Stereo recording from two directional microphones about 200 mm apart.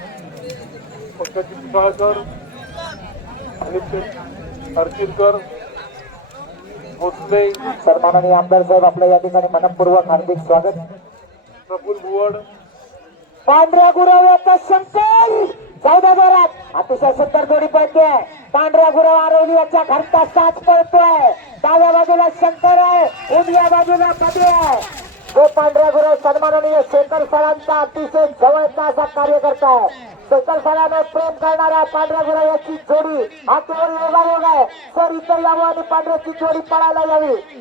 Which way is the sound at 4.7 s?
35° left (ahead or behind).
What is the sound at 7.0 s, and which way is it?
Speech, 30° left (ahead or behind).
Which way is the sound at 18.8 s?
30° left (ahead or behind).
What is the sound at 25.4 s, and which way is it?
A man's voice, 20° right (ahead or behind).